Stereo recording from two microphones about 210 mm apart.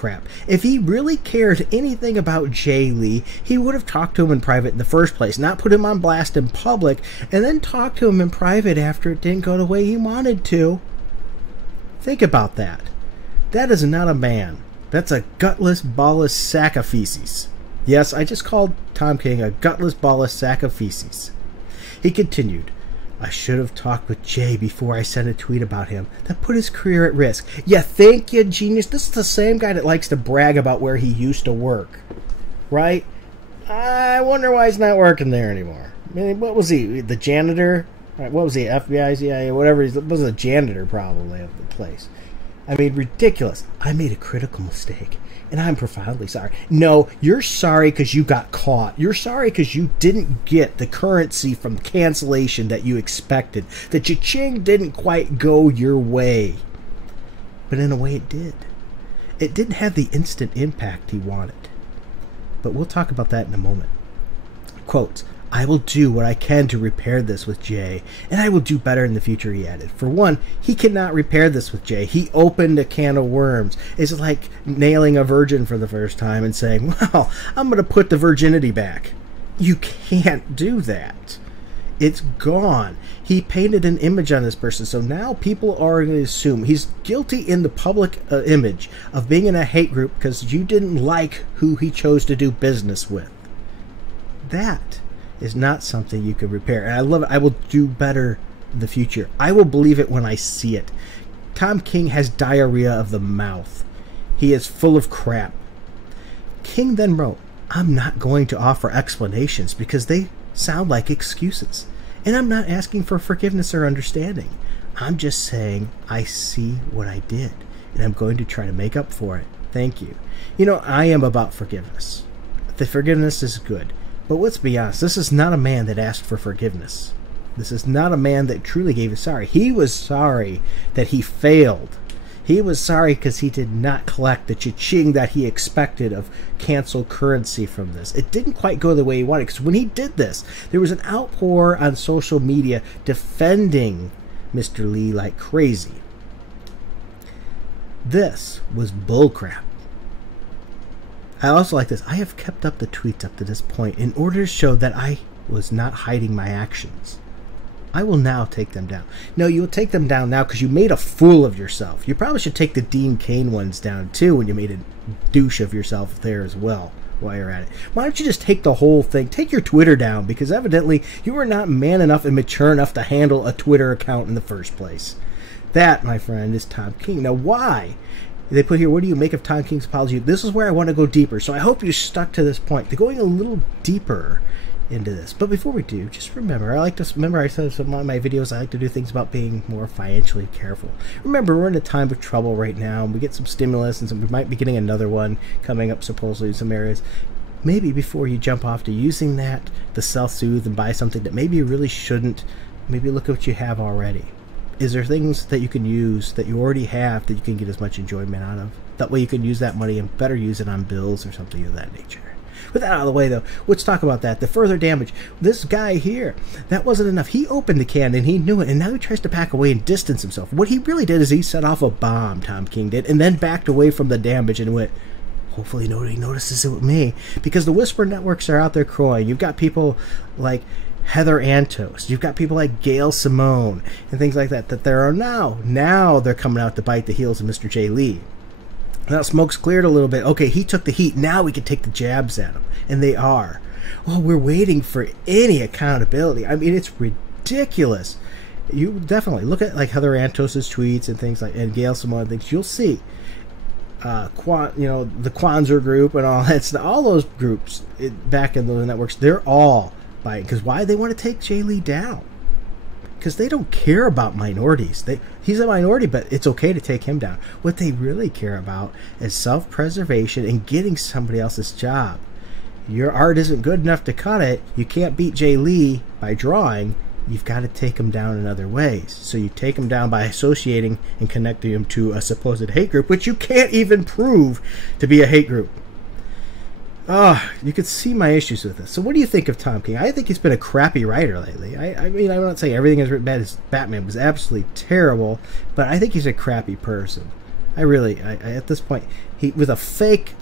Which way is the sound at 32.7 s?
45° right (ahead or behind).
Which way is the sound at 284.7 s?
70° right (ahead or behind).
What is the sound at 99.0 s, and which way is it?
Speech, 60° right (ahead or behind).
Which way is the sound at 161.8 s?
60° right (ahead or behind).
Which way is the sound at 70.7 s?
65° right (ahead or behind).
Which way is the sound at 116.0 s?
70° right (ahead or behind).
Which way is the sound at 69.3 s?
55° right (ahead or behind).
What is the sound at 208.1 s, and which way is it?
Speech, 70° right (ahead or behind).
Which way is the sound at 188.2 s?
65° right (ahead or behind).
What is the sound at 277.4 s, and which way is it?
Speech, 65° right (ahead or behind).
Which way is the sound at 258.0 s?
65° right (ahead or behind).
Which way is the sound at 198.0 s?
60° right (ahead or behind).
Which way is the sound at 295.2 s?
60° right (ahead or behind).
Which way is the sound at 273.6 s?
65° right (ahead or behind).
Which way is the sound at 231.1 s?
70° right (ahead or behind).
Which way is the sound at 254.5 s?
50° right (ahead or behind).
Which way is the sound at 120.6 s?
60° right (ahead or behind).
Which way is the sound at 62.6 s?
55° right (ahead or behind).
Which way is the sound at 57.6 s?
50° right (ahead or behind).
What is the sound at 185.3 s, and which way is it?
Speech, 55° right (ahead or behind).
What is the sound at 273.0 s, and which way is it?
Speech, 50° right (ahead or behind).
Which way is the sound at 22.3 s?
55° right (ahead or behind).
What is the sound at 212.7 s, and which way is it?
Speech, 65° right (ahead or behind).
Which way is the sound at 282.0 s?
75° right (ahead or behind).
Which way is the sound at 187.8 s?
40° right (ahead or behind).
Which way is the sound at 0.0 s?
60° right (ahead or behind).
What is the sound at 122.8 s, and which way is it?
Speech, 65° right (ahead or behind).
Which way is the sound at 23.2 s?
60° right (ahead or behind).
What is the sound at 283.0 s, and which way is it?
Speech, 60° right (ahead or behind).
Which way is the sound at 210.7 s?
80° right.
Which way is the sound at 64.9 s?
60° right (ahead or behind).